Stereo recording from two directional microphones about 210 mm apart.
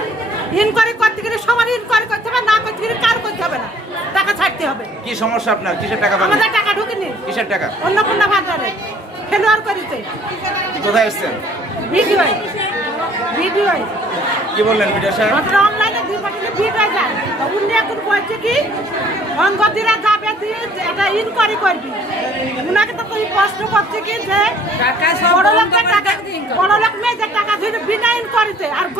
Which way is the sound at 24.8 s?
50° left (ahead or behind).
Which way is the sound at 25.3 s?
Centre (ahead or behind).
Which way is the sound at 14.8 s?
Centre (ahead or behind).